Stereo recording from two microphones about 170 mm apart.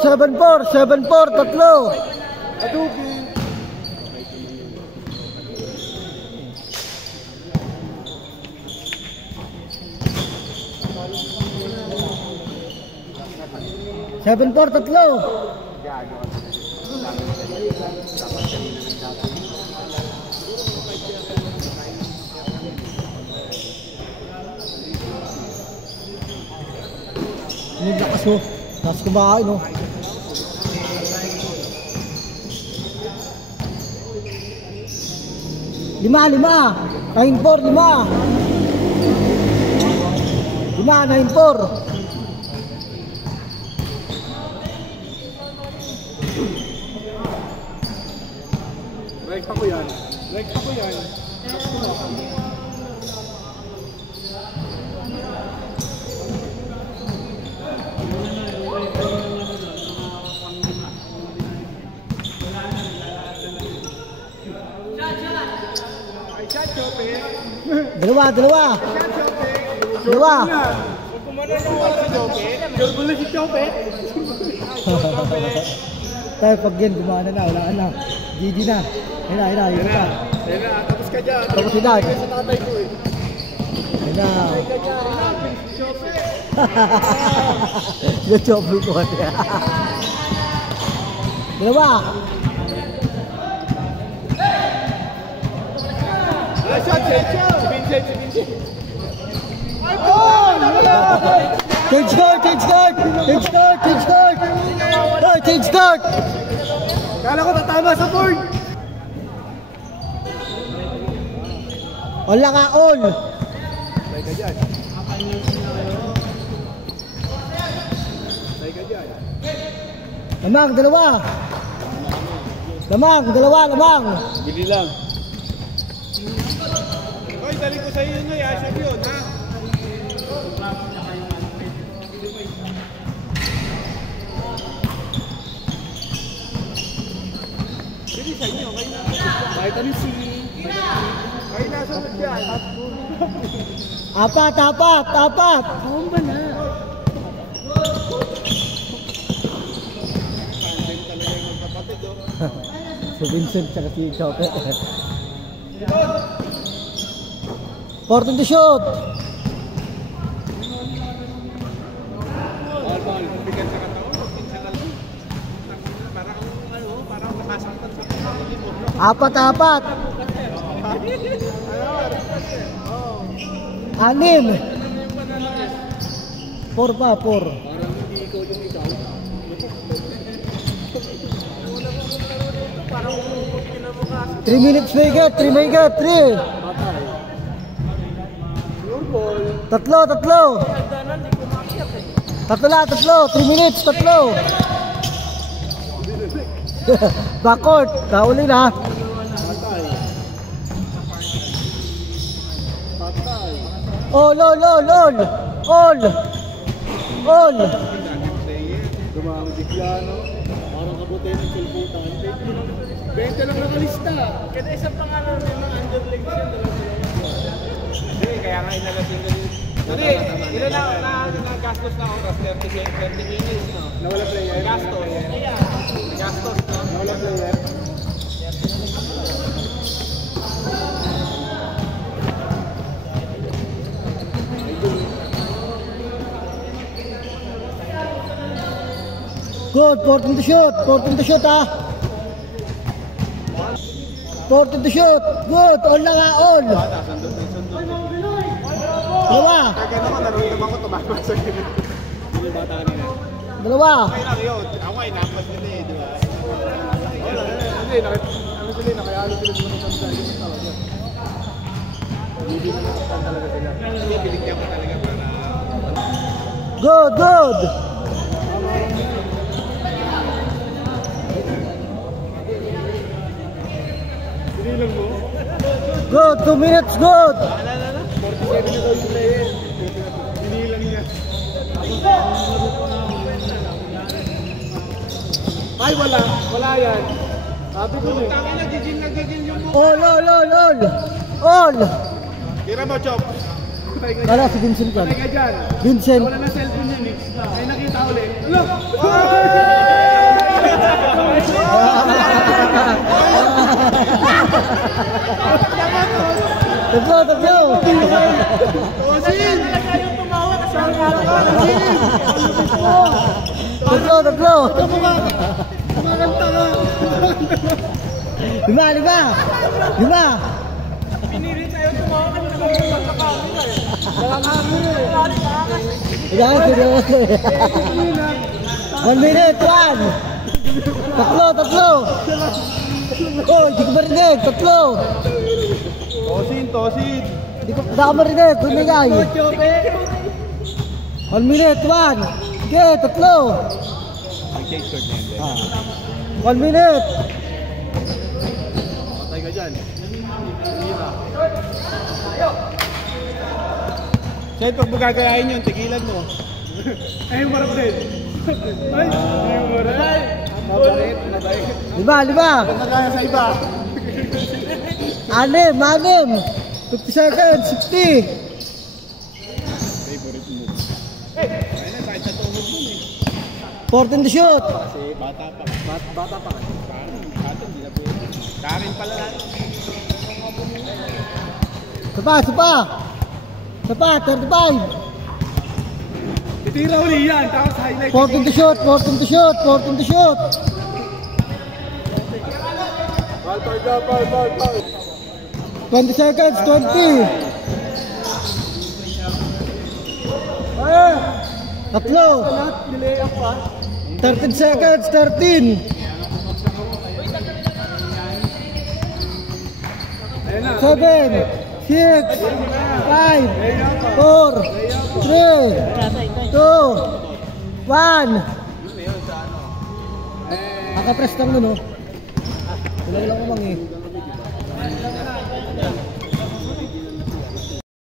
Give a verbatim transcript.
seven four, seven four, tatlo. Aduki. seven four, tatlo. Ini lakas mo. Lakas kumain no. Lima, lima. Nine four, lima. Lima, nine four. Like ako yan. Like ako yan. Dalawa, dalawa. Dalawa. Tayo pag yan, gumana na, wala na. G G na. Hina, hina, hina. Hina, tapos ka dyan. Tapos hina. Sa tatay ko eh. Hina. Yung choppy ko niya. Dalawa. Change guard, change guard, change guard, change guard. Oh, change guard. Kala ko tatama sa board. All lang ka, all. Tay ka dyan. Tay ka dyan. Lamang, dalawa. Lamang, dalawa, lamang. Bili lang. Hoy, dali ko sa iyo no, yasip yun, ha? Bili sa inyo, kayo na. Kahit ano si... Kayo nasa dyan. Apat, apat, apat. Kawang ba na? Pandeng talaga yung magkapatid, oh. Si Vincent tsaka si Chope. Important to shoot. Ball, ball. Bigat sa katawan. Parang ano, parang nakasaktan sa katawan. Apat, apat. Anim. Four pa, four. Parang hindi ikaw yung ikaw. Three minutes bigat, three bigat, three. Tatlo, tatlo. Tatlo lang, tatlo. three minutes, tatlo. Backcourt, kauli na. All, all, all, all. All. All. Gumamit piano. Parang kabutin ng sulputan. twenty lang nakalista. Kada isang pangalan ng mga underlings yan. Hindi, kaya nga inagating ko din. Hindi, ilan na nagastos na oras? thirty minutes, no? Nawala player? Gastos. Gastos, no? Nawala player? Good, fourteen to shoot, fourteen to shoot ah. fourteen to shoot, good, all na nga, all. Dalawa. Kaya naman, narulim ako tumama sa gilid. Hindi ba kanina? Dalawa. Okay lang yun, ako ay napas nila eh, di ba? Hindi, ano sila, nakayalo sila sa mga kanila, yun ang tawag yun. Hindi na nakapal talaga sila. Hindi, binigyan ko talaga para... Good, good. Good, two minutes, good. forty-seven na daw yung player. Hinilang niya. Ay, wala. Wala yan. Sabi ko eh. Nagiging, nagiging yung mukha. All, all, all, all. All. Tira mo, Chop. Kala si Vincent ka. Patay ka dyan. Vincent. Wala na cellphone yan eh. Ay, nakita ulit. Ano? Tagyo, tagyo! Tuwasin! Tagyo, tagyo! Kumakanta ka! Lima, lima! Lima! Pinilit tayo tumawa ka na kami magkakamila eh! Dalangangin eh! Ilang seryoso eh! One minute, one! Tatlo, tatlo! Oh, hindi ko marinig! Tatlo! Tosin, tosin! Hindi ko marinig! Kunigay! One minute, one! Sige, tatlo! One minute! Patay ka dyan! Sa'yo, pag magagayain yun, tigilan mo! Ay, marap din! Ay, marap! Mabait, mabait! Lima, lima! Nagaya sa iba! Anim, anim! fifty seconds, sixty! Favorite mo. Hey! Ayun na, kahit natungod mo eh. fourteen to shoot! Kasi bata pa. Bata, bata pa kasi. Bata, hindi na pwede. Karin pala lang. Sapa, sapa! Sapa, thirty-five! Itira uli yan, tapos highlight. fourteen to shoot, fourteen to shoot, fourteen to shoot! Ball, ball, ball, ball, ball! twenty seconds, twenty! Tatlo! thirteen seconds, thirteen! seven, six, five, four, three, two, one! Nakapress lang nun, no? Wala lang ko lang eh.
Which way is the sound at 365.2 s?
5° right (ahead or behind).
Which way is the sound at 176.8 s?
45° left (ahead or behind).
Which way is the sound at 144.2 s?
45° left (ahead or behind).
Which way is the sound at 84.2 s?
50° right (ahead or behind).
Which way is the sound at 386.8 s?
70° left (ahead or behind).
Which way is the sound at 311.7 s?
40° right (ahead or behind).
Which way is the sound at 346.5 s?
15° right (ahead or behind).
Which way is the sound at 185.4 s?
10° right (ahead or behind).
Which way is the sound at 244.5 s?
50° left (ahead or behind).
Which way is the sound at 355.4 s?
45° left (ahead or behind).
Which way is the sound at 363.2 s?
25° left (ahead or behind).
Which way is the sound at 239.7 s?
50° left (ahead or behind).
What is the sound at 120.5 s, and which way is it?
A man's voice, 55° left (ahead or behind).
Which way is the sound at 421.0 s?
60° left (ahead or behind).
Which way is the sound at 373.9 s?
45° right (ahead or behind).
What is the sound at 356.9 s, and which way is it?
Speech, 90° left.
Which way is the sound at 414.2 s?
40° left (ahead or behind).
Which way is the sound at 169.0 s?
20° left (ahead or behind).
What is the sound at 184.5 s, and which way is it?
A man's voice, 45° right (ahead or behind).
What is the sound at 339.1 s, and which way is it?
Speech, 90° left.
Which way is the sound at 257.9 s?
Centre (ahead or behind).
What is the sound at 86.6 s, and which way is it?
Speech, 45° right (ahead or behind).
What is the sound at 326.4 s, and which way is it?
Speech, 35° right (ahead or behind).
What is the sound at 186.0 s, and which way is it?
A man's voice, 25° right (ahead or behind).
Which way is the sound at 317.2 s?
85° left.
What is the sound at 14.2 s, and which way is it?
A man's voice, 50° left (ahead or behind).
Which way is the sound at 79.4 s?
45° left (ahead or behind).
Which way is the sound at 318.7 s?
55° left (ahead or behind).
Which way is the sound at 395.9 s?
40° left (ahead or behind).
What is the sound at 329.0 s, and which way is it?
Speech, 45° right (ahead or behind).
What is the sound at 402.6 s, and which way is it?
Speech, 20° right (ahead or behind).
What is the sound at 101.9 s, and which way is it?
A man's voice, 40° right (ahead or behind).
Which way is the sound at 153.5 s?
25° right (ahead or behind).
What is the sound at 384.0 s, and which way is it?
A woman's voice, 35° left (ahead or behind).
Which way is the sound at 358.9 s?
90° left.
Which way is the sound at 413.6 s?
90° left.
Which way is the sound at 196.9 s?
20° right (ahead or behind).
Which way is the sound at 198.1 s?
10° left (ahead or behind).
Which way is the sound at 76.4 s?
50° left (ahead or behind).